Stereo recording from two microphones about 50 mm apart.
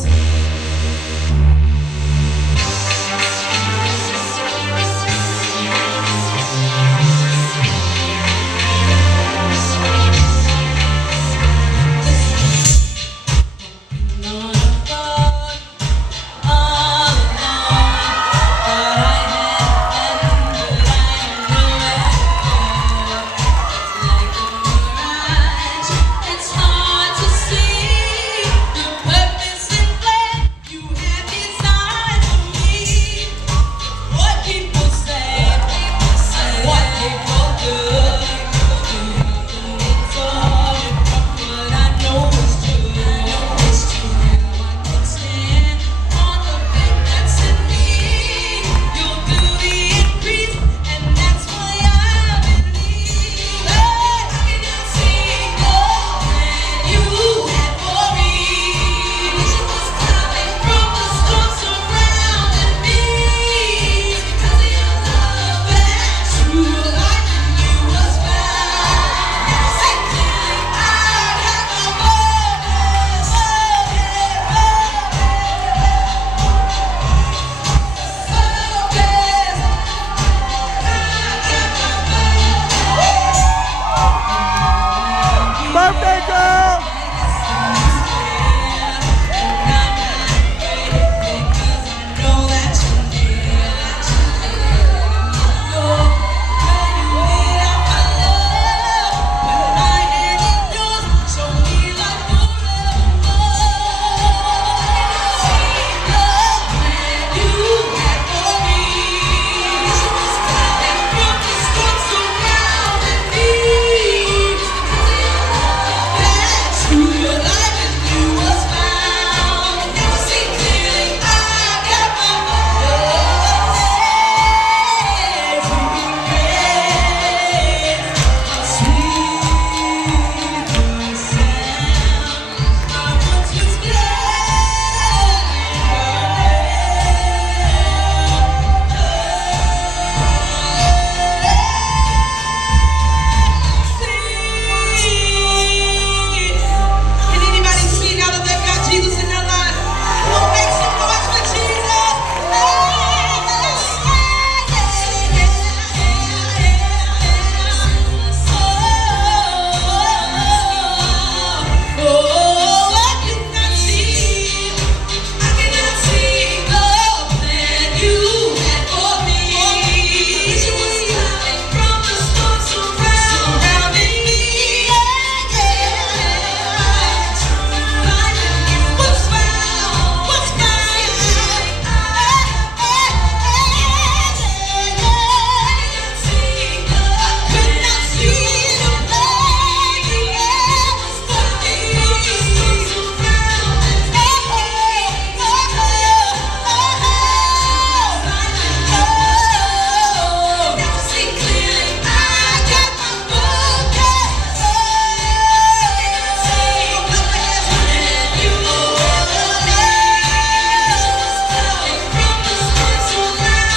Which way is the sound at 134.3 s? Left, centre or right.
Centre.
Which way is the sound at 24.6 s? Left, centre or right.
Centre.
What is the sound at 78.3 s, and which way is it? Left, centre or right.
Music, centre.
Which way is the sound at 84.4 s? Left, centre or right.
Right.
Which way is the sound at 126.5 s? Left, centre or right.
Centre.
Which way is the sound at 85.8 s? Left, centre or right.
Right.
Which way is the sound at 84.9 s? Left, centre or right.
Centre.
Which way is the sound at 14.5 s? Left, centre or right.
Centre.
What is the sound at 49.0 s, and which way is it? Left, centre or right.
Music, centre.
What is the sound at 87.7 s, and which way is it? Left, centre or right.
Music, centre.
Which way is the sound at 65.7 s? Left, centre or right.
Centre.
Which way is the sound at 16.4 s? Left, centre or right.
Centre.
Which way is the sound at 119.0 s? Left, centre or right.
Centre.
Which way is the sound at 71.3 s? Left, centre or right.
Centre.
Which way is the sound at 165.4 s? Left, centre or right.
Centre.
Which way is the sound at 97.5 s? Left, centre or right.
Centre.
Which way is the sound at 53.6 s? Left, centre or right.
Centre.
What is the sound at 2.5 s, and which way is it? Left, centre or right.
Music, centre.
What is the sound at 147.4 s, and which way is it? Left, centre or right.
Music, centre.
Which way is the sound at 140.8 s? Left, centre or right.
Centre.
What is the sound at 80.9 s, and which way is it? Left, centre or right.
Music, centre.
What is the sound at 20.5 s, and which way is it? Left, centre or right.
Music, centre.